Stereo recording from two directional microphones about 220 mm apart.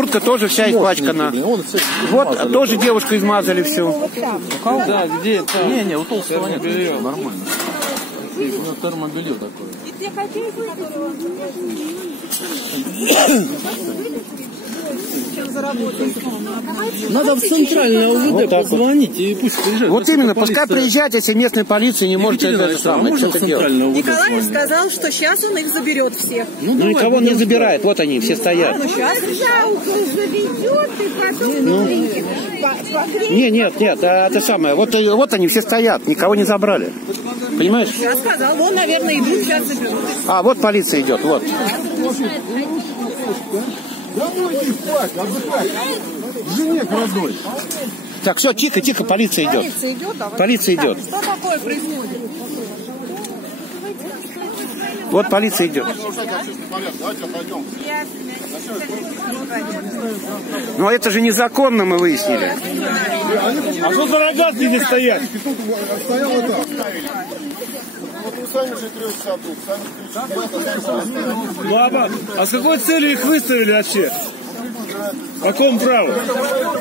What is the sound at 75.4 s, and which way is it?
Speech, 45° left (ahead or behind).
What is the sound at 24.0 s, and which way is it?
Speech, 50° left (ahead or behind).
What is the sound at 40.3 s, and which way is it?
Speech, 15° left (ahead or behind).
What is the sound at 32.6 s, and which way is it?
Speech, 25° right (ahead or behind).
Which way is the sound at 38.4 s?
45° right (ahead or behind).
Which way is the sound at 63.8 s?
25° left (ahead or behind).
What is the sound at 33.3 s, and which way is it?
A man's voice, 40° left (ahead or behind).